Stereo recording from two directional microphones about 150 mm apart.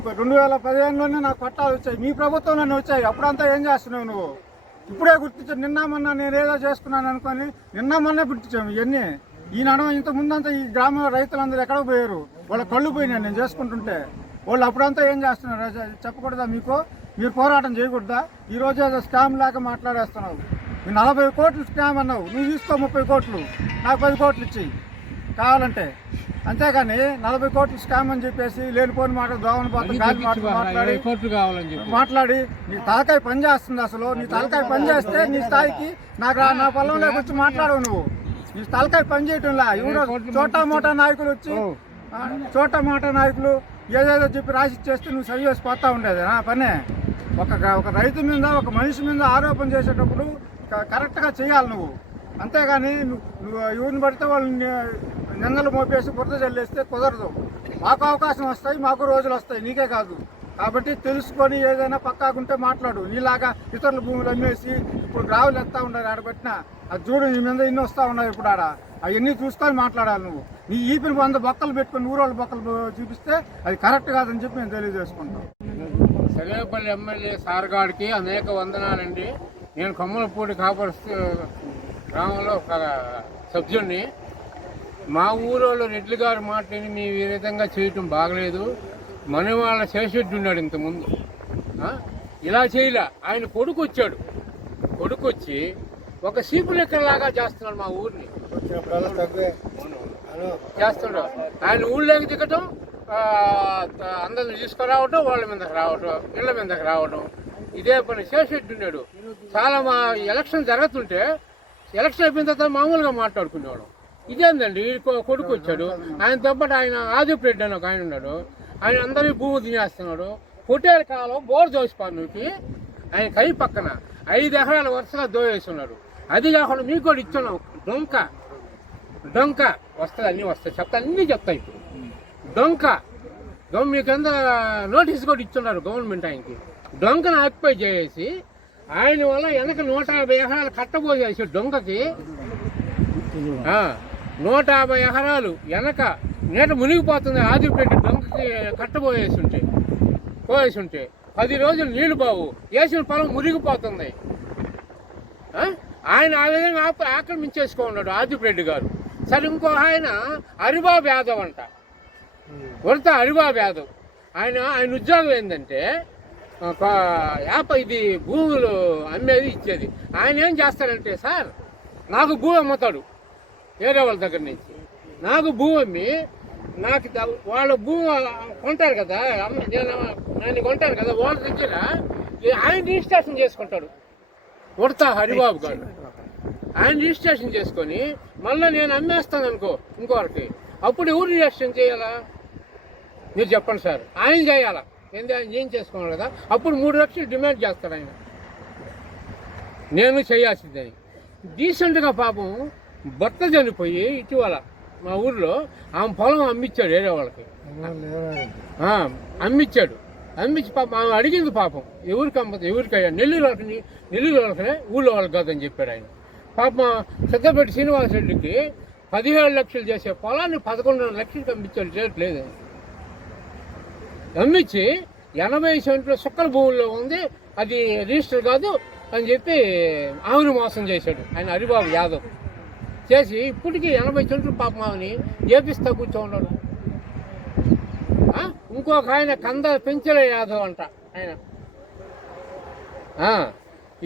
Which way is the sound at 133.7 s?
Centre (ahead or behind).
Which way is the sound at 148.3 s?
35° right (ahead or behind).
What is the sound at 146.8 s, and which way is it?
Speech, centre (ahead or behind).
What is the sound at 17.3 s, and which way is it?
Speech, centre (ahead or behind).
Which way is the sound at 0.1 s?
Centre (ahead or behind).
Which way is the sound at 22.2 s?
Centre (ahead or behind).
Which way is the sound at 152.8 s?
Centre (ahead or behind).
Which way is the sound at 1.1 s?
Centre (ahead or behind).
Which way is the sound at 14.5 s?
Centre (ahead or behind).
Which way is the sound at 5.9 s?
25° right (ahead or behind).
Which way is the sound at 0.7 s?
25° right (ahead or behind).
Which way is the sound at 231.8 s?
Centre (ahead or behind).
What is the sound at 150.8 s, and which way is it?
Speech, 35° right (ahead or behind).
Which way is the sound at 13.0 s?
25° right (ahead or behind).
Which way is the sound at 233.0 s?
35° right (ahead or behind).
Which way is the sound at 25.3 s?
Centre (ahead or behind).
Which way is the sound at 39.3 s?
25° right (ahead or behind).